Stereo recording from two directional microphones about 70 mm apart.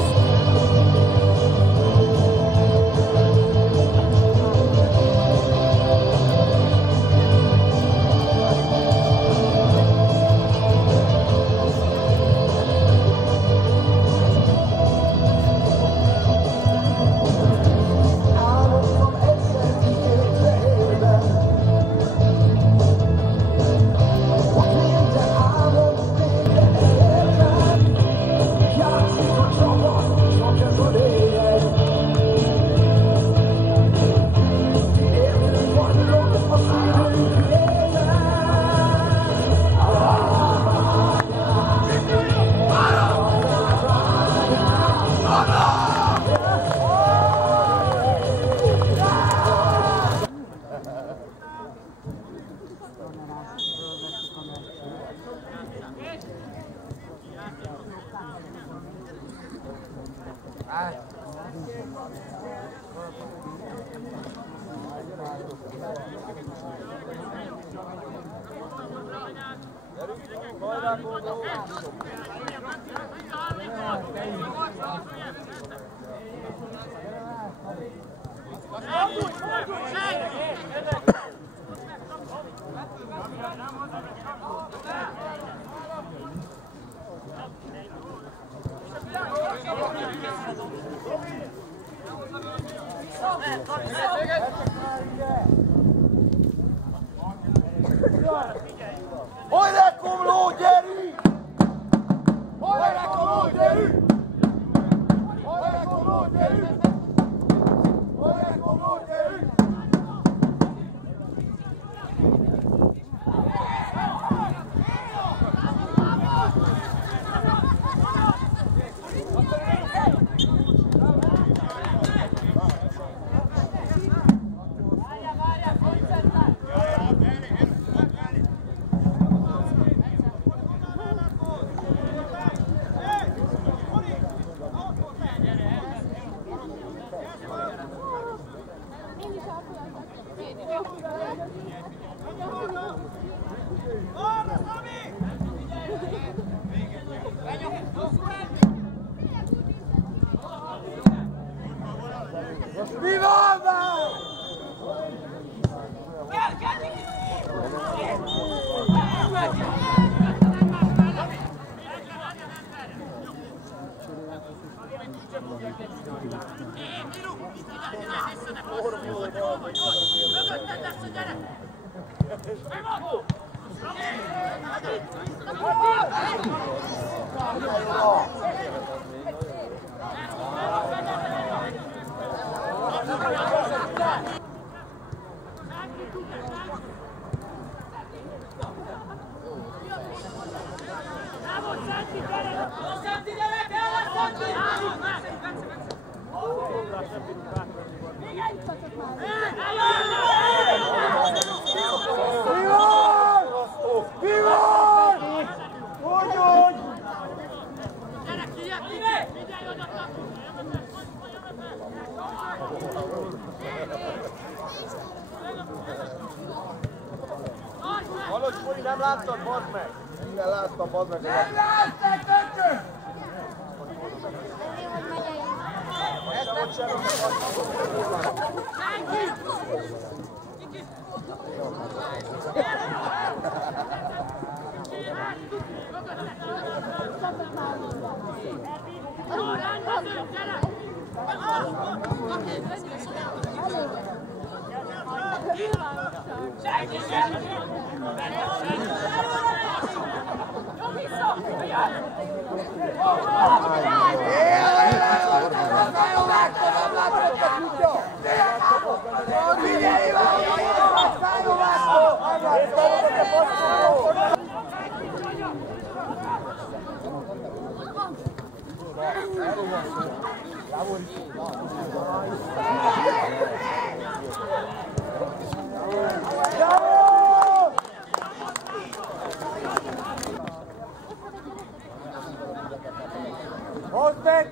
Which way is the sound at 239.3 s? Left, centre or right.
Left.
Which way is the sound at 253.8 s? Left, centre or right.
Centre.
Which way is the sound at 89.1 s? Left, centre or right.
Right.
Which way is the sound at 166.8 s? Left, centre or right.
Centre.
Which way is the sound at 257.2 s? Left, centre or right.
Left.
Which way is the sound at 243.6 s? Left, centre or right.
Left.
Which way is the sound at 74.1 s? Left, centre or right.
Right.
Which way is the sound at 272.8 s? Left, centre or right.
Centre.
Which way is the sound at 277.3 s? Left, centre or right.
Right.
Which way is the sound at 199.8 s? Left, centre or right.
Centre.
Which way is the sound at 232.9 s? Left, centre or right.
Left.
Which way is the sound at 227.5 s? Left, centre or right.
Left.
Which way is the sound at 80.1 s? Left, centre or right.
Right.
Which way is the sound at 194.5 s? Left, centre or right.
Centre.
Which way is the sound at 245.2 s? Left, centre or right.
Centre.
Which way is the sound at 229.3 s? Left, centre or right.
Left.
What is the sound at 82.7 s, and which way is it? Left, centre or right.
Chatter, right.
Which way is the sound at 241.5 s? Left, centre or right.
Centre.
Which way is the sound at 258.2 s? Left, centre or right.
Left.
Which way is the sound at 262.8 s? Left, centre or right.
Right.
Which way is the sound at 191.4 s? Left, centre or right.
Left.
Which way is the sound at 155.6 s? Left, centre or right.
Centre.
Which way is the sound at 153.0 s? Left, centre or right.
Right.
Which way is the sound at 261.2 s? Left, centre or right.
Right.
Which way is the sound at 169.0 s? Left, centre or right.
Centre.